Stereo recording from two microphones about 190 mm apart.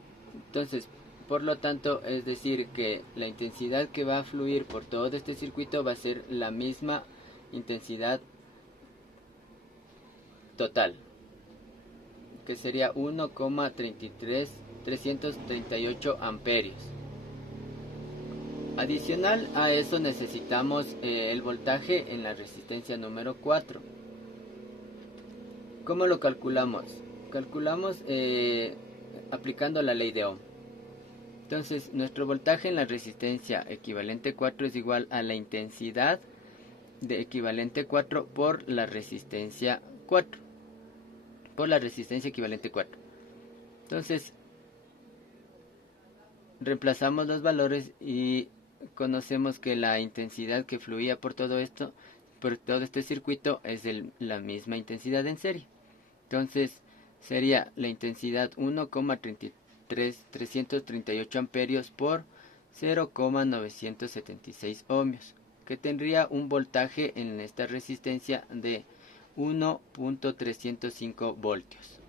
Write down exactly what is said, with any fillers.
Entonces, por lo tanto, es decir que la intensidad que va a fluir por todo este circuito va a ser la misma intensidad total, que sería uno coma trescientos treinta y ocho amperios. Adicional a eso necesitamos eh, el voltaje en la resistencia número cuatro. ¿Cómo lo calculamos? Calculamos eh, aplicando la ley de Ohm. Entonces, nuestro voltaje en la resistencia equivalente cuatro es igual a la intensidad de equivalente cuatro por la resistencia cuatro. Por la resistencia equivalente cuatro. Entonces, reemplazamos los valores y conocemos que la intensidad que fluía por todo esto, por todo este circuito, es el, la misma intensidad en serie. Entonces, sería la intensidad uno coma trescientos treinta y ocho amperios por cero coma novecientos setenta y seis ohmios, que tendría un voltaje en esta resistencia de uno punto trescientos cinco voltios.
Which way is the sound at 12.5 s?
30° left (ahead or behind).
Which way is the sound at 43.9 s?
45° left (ahead or behind).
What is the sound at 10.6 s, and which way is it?
Speech, 30° left (ahead or behind).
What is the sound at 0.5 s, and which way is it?
Speech, 30° left (ahead or behind).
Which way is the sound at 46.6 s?
45° left (ahead or behind).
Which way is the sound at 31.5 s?
35° left (ahead or behind).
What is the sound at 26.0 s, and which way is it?
Speech, 25° left (ahead or behind).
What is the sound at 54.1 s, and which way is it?
Speech, 40° left (ahead or behind).